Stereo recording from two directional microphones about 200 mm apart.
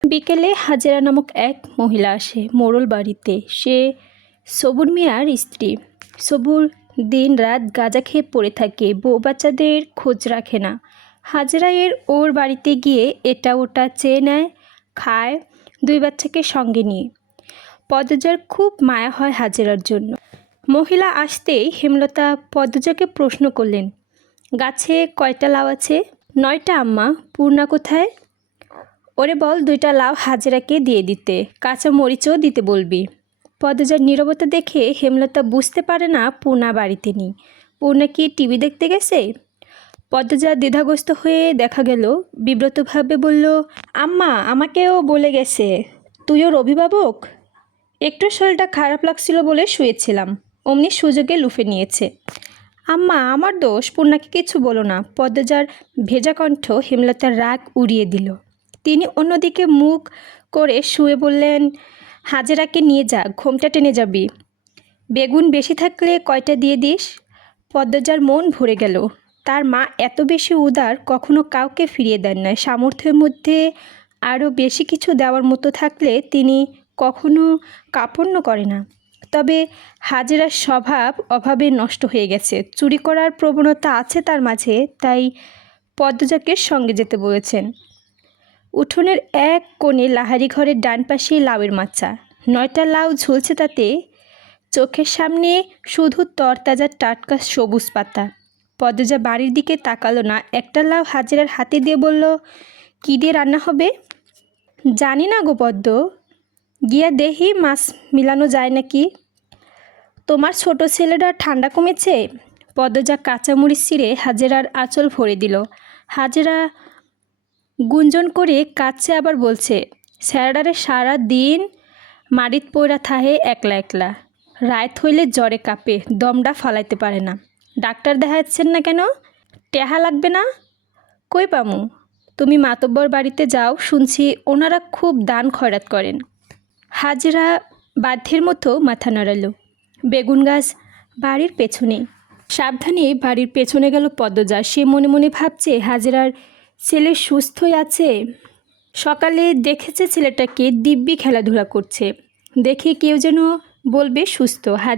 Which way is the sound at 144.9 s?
35° right (ahead or behind).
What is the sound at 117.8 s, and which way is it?
A woman's voice, 40° right (ahead or behind).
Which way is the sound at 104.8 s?
30° right (ahead or behind).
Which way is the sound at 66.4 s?
45° right (ahead or behind).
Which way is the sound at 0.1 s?
45° right (ahead or behind).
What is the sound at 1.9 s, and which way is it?
A woman's voice, 50° right (ahead or behind).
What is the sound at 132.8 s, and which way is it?
A woman's voice, 40° right (ahead or behind).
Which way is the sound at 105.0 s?
45° right (ahead or behind).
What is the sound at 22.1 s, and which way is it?
A woman's voice, 45° right (ahead or behind).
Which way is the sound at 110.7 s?
45° right (ahead or behind).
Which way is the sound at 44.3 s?
40° right (ahead or behind).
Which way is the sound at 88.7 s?
40° right (ahead or behind).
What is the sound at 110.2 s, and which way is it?
A woman's voice, 40° right (ahead or behind).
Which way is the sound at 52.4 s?
45° right (ahead or behind).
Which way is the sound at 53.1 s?
45° right (ahead or behind).